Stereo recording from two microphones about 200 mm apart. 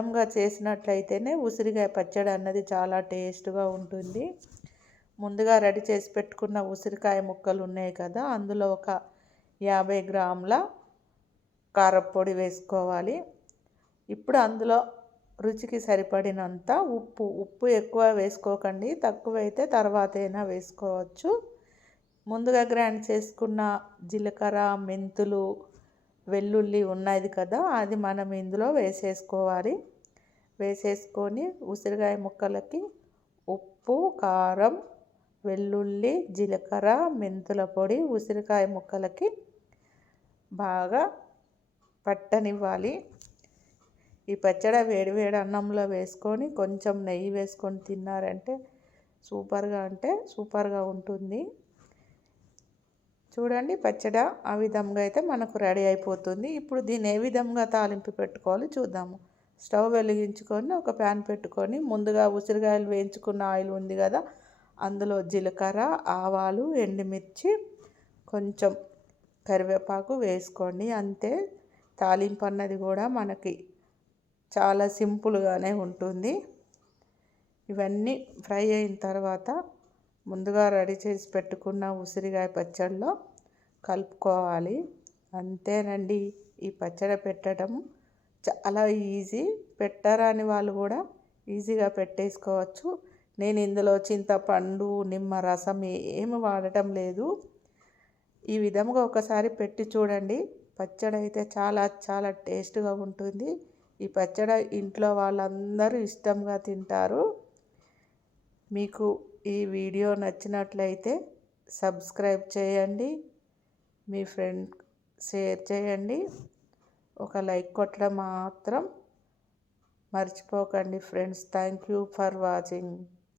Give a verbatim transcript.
గా చేసినట్లయితేనే ఉసిరికాయ పచ్చడి అన్నది చాలా టేస్ట్గా ఉంటుంది. ముందుగా రెడీ చేసి పెట్టుకున్న ఉసిరికాయ ముక్కలు ఉన్నాయి కదా, అందులో ఒక యాభై గ్రాముల కారపొడి వేసుకోవాలి. ఇప్పుడు అందులో రుచికి సరిపడినంత ఉప్పు ఉప్పు ఎక్కువ వేసుకోకండి, తక్కువైతే తర్వాత అయినా వేసుకోవచ్చు. ముందుగా గ్రైండ్ చేసుకున్న జీలకర్ర, మెంతులు, వెల్లుల్లి ఉన్నది కదా, అది మనం ఇందులో వేసేసుకోవాలి. వేసేసుకొని ఉసిరికాయ ముక్కలకి ఉప్పు, కారం, వెల్లుల్లి, జీలకర్ర, మెంతుల పొడి ఉసిరికాయ ముక్కలకి బాగా పట్టనివ్వాలి. ఈ పచ్చడి వేడి వేడి అన్నంలో వేసుకొని కొంచెం నెయ్యి వేసుకొని తిన్నారంటే సూపర్గా అంటే సూపర్గా ఉంటుంది. చూడండి, పచ్చడి ఆ విధంగా అయితే మనకు రెడీ అయిపోతుంది. ఇప్పుడు దీన్ని ఏ విధంగా తాలింపు పెట్టుకోవాలి చూద్దాము. స్టవ్ వెలిగించుకొని ఒక ప్యాన్ పెట్టుకొని ముందుగా ఉసిరికాయలు వేయించుకున్న ఆయిల్ ఉంది కదా, అందులో జీలకర్ర, ఆవాలు, ఎండుమిర్చి, కొంచెం కరివేపాకు వేసుకోండి. అంతే, తాలింపు అన్నది కూడా మనకి చాలా సింపుల్గానే ఉంటుంది. ఇవన్నీ ఫ్రై అయిన తర్వాత ముందుగా రెడీ చేసి పెట్టుకున్న ఉసిరికాయ పచ్చడిలో కలుపుకోవాలి. అంతేనండి, ఈ పచ్చడి పెట్టడం చాలా ఈజీ. పెట్టరాని వాళ్ళు కూడా ఈజీగా పెట్టేసుకోవచ్చు. నేను ఇందులో చింతపండు, నిమ్మ రసం ఏమి వాడటం లేదు. ఈ విధంగా ఒకసారి పెట్టి చూడండి, పచ్చడి అయితే చాలా చాలా టేస్ట్గా ఉంటుంది. ఈ పచ్చడి ఇంట్లో వాళ్ళందరూ ఇష్టంగా తింటారు. మీకు ఈ వీడియో నచ్చినట్లయితే సబ్స్క్రైబ్ చేయండి, మీ ఫ్రెండ్ షేర్ చేయండి, ఒక లైక్ కొట్టడం మాత్రం మర్చిపోకండి friends. Thank you for watching.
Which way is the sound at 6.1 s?
5° right (ahead or behind).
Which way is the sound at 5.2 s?
5° right (ahead or behind).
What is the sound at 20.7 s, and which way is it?
Speech, centre (ahead or behind).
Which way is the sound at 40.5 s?
5° right (ahead or behind).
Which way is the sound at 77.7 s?
5° right (ahead or behind).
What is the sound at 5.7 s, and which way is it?
A woman's voice, 25° right (ahead or behind).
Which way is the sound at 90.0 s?
10° right (ahead or behind).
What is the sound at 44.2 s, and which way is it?
Speech, centre (ahead or behind).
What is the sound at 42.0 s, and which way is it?
A woman's voice, 5° right (ahead or behind).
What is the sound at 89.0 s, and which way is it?
Speech, 30° right (ahead or behind).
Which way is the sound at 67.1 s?
25° right (ahead or behind).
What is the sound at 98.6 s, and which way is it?
A woman's voice, 5° right (ahead or behind).